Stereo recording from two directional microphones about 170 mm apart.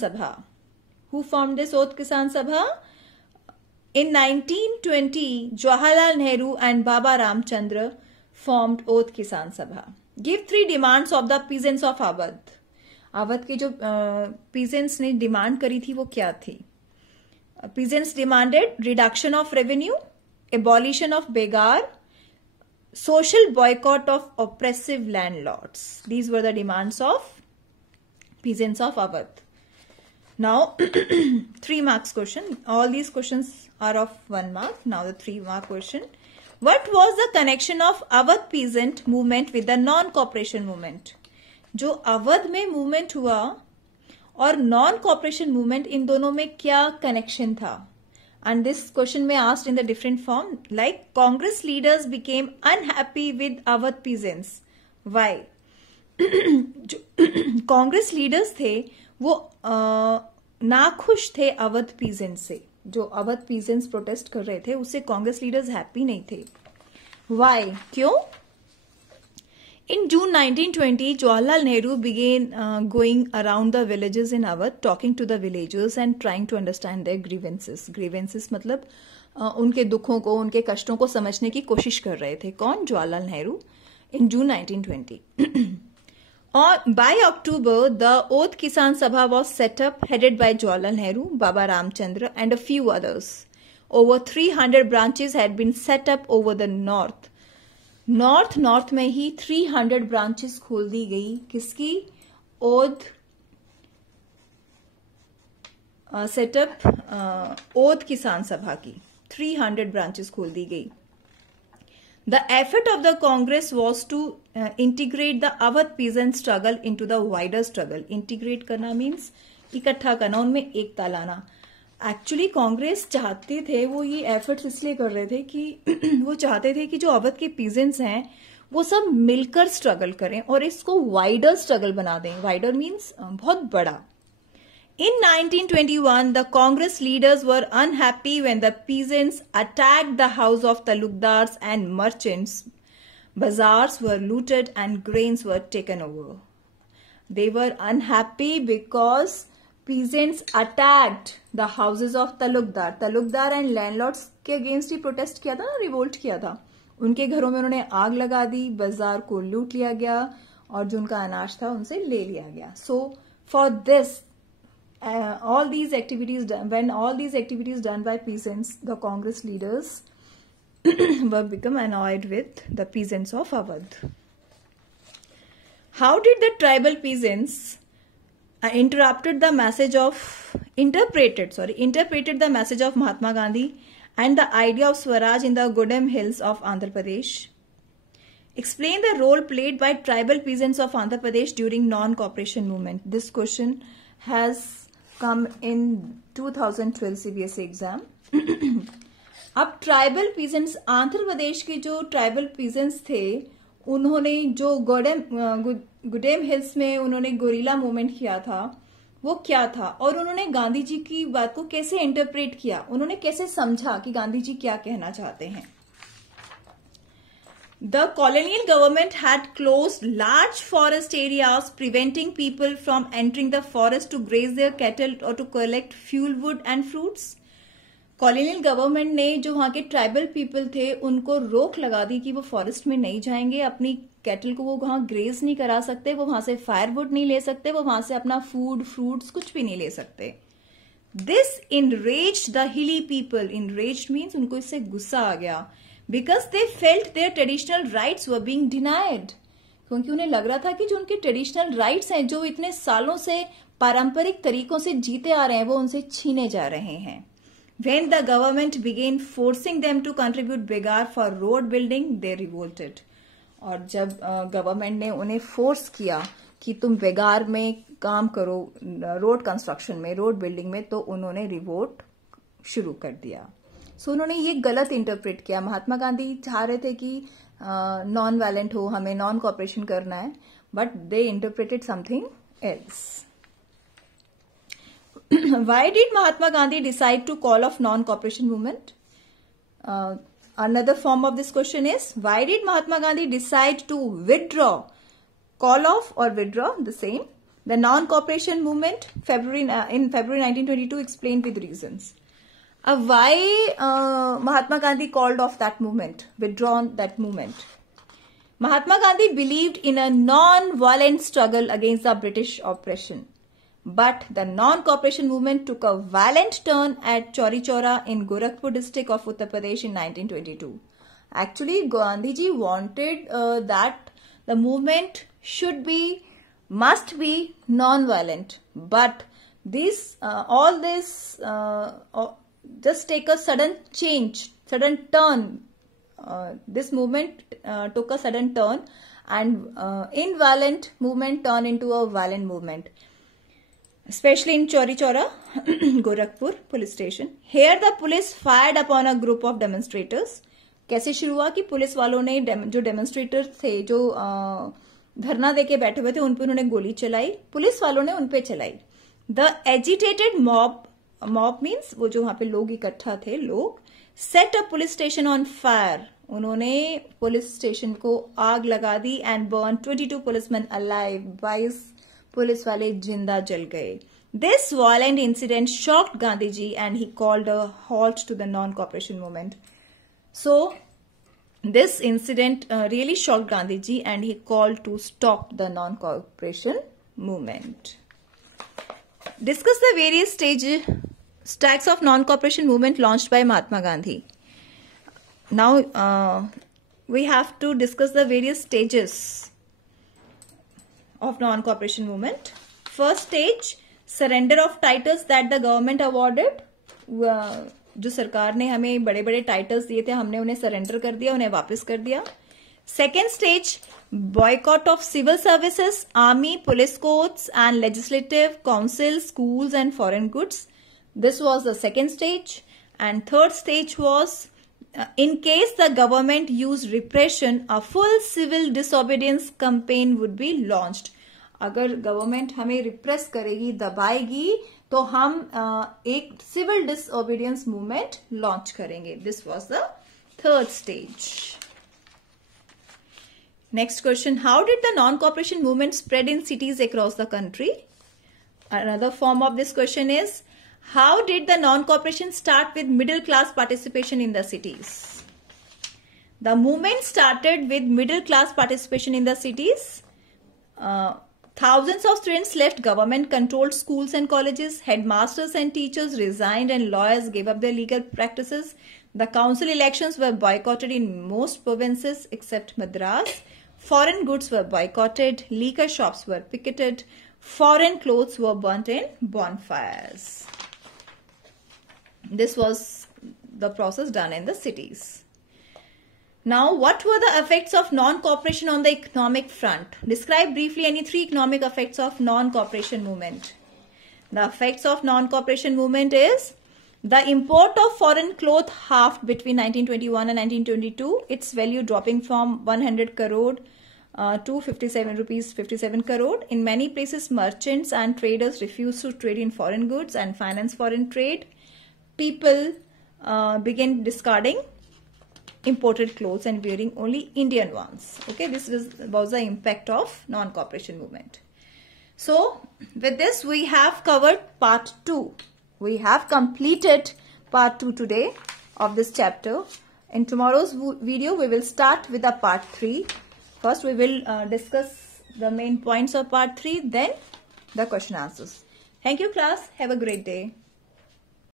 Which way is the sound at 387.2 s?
40° right (ahead or behind).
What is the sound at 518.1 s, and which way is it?
Speech, 35° right (ahead or behind).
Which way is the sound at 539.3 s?
50° right (ahead or behind).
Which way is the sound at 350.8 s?
25° right (ahead or behind).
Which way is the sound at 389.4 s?
45° right (ahead or behind).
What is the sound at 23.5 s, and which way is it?
Speech, 40° right (ahead or behind).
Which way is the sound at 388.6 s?
15° right (ahead or behind).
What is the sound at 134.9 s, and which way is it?
A woman's voice, 40° right (ahead or behind).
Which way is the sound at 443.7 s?
45° right (ahead or behind).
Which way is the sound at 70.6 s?
45° right (ahead or behind).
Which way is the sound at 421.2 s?
25° right (ahead or behind).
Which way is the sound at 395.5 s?
55° right (ahead or behind).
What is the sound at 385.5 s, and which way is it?
Speech, 25° right (ahead or behind).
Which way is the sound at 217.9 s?
35° right (ahead or behind).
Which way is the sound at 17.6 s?
40° right (ahead or behind).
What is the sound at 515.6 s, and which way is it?
Speech, 40° right (ahead or behind).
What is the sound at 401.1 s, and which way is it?
Speech, 45° right (ahead or behind).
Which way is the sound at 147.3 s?
40° right (ahead or behind).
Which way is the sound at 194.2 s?
25° right (ahead or behind).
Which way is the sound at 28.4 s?
40° right (ahead or behind).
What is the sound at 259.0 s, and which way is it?
A woman's voice, 50° right (ahead or behind).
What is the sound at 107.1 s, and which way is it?
A woman's voice, 50° right (ahead or behind).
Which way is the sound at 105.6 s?
35° right (ahead or behind).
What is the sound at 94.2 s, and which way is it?
A woman's voice, 45° right (ahead or behind).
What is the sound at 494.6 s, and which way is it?
Speech, 50° right (ahead or behind).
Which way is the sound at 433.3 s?
20° right (ahead or behind).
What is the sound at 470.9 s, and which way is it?
Speech, 45° right (ahead or behind).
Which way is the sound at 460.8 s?
45° right (ahead or behind).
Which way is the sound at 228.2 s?
45° right (ahead or behind).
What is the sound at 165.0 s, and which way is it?
A woman's voice, 30° right (ahead or behind).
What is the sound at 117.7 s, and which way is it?
Speech, 40° right (ahead or behind).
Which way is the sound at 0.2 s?
40° right (ahead or behind).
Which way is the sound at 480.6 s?
30° right (ahead or behind).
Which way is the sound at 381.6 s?
45° right (ahead or behind).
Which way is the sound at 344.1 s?
35° right (ahead or behind).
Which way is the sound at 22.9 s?
40° right (ahead or behind).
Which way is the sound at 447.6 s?
50° right (ahead or behind).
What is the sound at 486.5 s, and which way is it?
Speech, 50° right (ahead or behind).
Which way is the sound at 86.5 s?
50° right (ahead or behind).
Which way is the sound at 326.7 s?
5° right (ahead or behind).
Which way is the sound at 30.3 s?
45° right (ahead or behind).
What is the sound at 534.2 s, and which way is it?
Speech, 50° right (ahead or behind).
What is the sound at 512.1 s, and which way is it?
Speech, 30° right (ahead or behind).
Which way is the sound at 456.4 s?
50° right (ahead or behind).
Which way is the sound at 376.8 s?
30° right (ahead or behind).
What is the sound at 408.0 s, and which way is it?
Speech, 40° right (ahead or behind).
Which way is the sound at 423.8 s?
45° right (ahead or behind).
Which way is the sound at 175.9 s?
50° right (ahead or behind).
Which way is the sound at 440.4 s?
55° right (ahead or behind).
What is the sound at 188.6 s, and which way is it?
A woman's voice, 45° right (ahead or behind).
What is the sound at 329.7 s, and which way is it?
A woman's voice, 25° right (ahead or behind).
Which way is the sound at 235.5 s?
40° right (ahead or behind).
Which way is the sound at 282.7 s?
25° right (ahead or behind).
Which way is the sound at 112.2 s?
45° right (ahead or behind).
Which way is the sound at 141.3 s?
40° right (ahead or behind).